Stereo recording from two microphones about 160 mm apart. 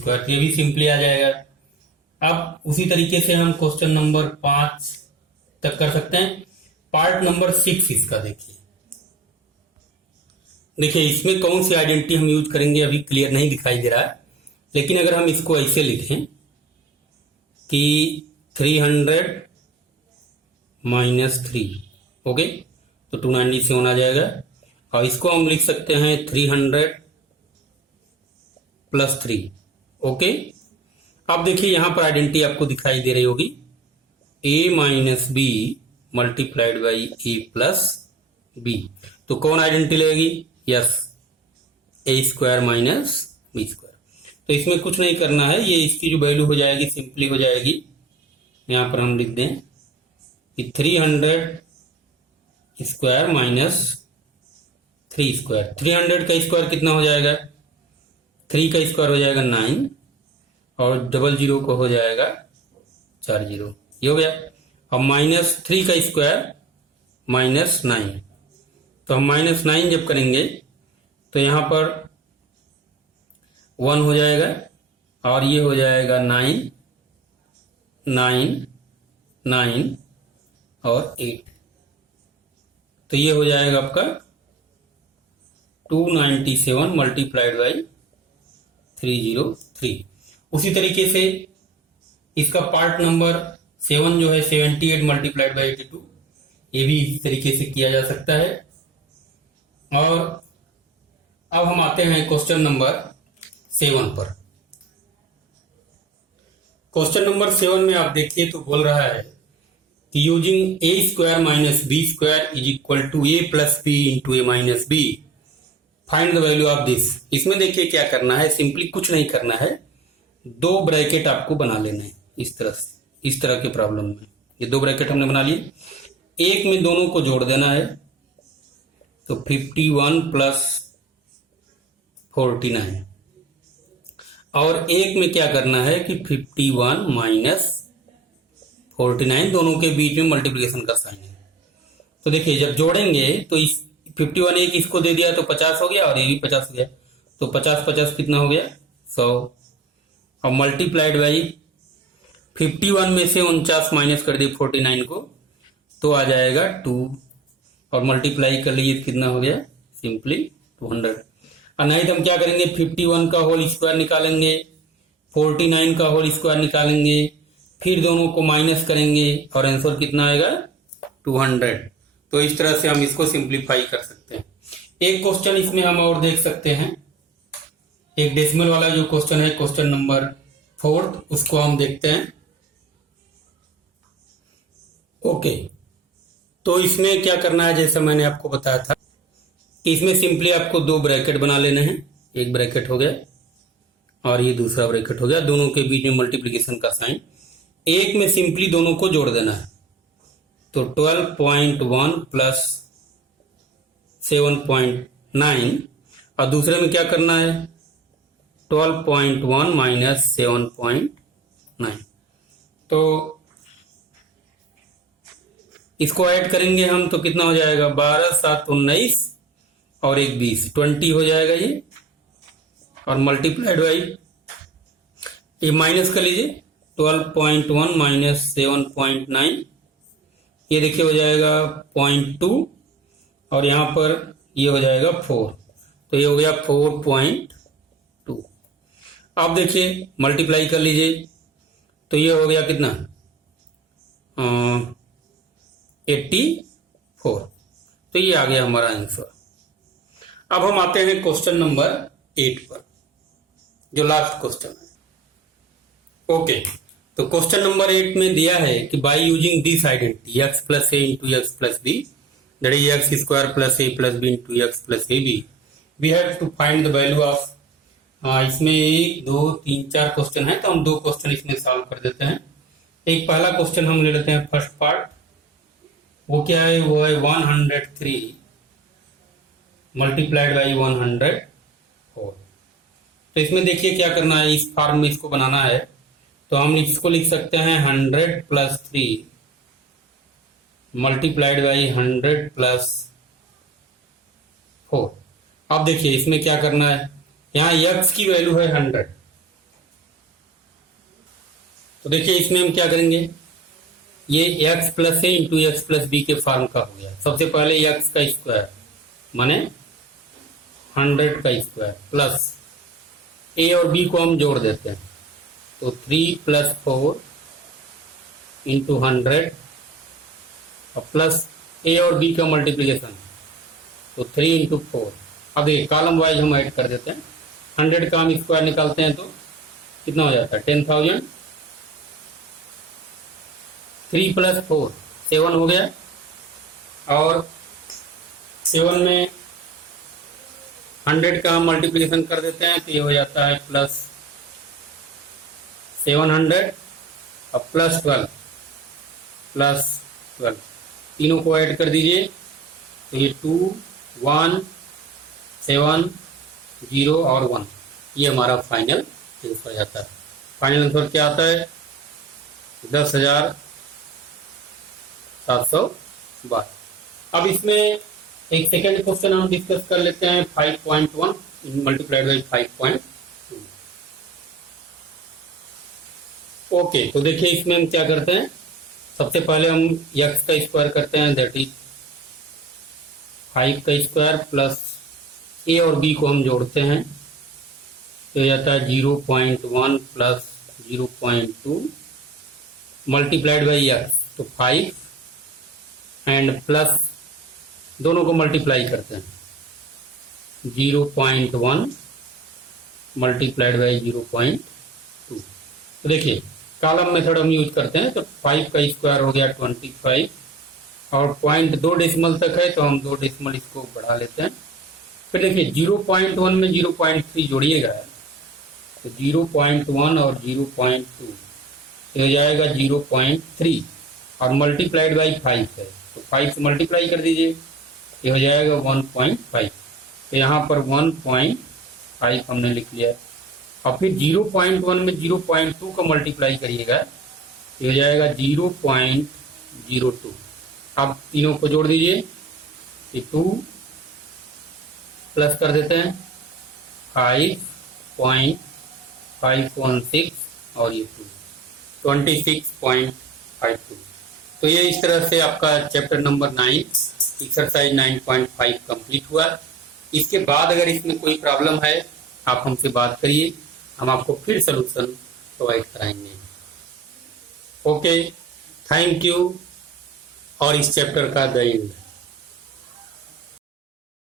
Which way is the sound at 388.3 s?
35° left (ahead or behind).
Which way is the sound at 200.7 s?
40° left (ahead or behind).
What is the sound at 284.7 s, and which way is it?
Speech, 40° left (ahead or behind).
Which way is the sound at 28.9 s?
35° left (ahead or behind).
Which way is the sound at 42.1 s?
30° left (ahead or behind).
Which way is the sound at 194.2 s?
30° left (ahead or behind).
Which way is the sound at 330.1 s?
40° left (ahead or behind).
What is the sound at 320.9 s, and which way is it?
A man's voice, 40° left (ahead or behind).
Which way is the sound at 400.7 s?
35° left (ahead or behind).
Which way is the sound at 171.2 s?
10° left (ahead or behind).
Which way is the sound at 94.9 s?
50° left (ahead or behind).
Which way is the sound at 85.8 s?
40° left (ahead or behind).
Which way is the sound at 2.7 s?
60° left (ahead or behind).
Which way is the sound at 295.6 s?
35° left (ahead or behind).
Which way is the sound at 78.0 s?
30° left (ahead or behind).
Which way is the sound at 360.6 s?
20° left (ahead or behind).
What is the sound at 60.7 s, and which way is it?
A man's voice, 35° left (ahead or behind).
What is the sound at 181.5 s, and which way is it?
Speech, 35° left (ahead or behind).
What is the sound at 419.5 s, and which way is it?
Speech, 45° left (ahead or behind).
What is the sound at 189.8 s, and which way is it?
A man's voice, 40° left (ahead or behind).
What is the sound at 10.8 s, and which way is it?
A man's voice, 40° left (ahead or behind).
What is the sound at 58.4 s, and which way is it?
A man's voice, 35° left (ahead or behind).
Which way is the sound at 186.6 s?
30° left (ahead or behind).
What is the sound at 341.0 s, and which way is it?
A man's voice, 20° left (ahead or behind).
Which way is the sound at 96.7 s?
50° left (ahead or behind).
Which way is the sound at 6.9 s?
55° left (ahead or behind).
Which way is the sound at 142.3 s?
40° left (ahead or behind).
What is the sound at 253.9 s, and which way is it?
Speech, 25° left (ahead or behind).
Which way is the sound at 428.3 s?
40° left (ahead or behind).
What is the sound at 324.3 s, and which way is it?
A man's voice, 35° left (ahead or behind).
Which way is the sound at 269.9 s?
50° left (ahead or behind).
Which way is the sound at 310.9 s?
40° left (ahead or behind).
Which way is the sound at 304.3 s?
35° left (ahead or behind).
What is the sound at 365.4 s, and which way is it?
Speech, 20° left (ahead or behind).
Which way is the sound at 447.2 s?
30° left (ahead or behind).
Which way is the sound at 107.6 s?
25° left (ahead or behind).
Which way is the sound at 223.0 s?
35° left (ahead or behind).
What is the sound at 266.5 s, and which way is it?
A man's voice, 35° left (ahead or behind).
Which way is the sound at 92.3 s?
50° left (ahead or behind).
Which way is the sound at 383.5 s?
35° left (ahead or behind).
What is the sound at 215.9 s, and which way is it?
A man's voice, 30° left (ahead or behind).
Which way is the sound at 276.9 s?
50° left (ahead or behind).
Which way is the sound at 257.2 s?
25° left (ahead or behind).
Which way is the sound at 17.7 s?
35° left (ahead or behind).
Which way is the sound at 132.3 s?
35° left (ahead or behind).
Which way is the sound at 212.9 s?
40° left (ahead or behind).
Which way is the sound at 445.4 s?
35° left (ahead or behind).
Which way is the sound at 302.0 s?
30° left (ahead or behind).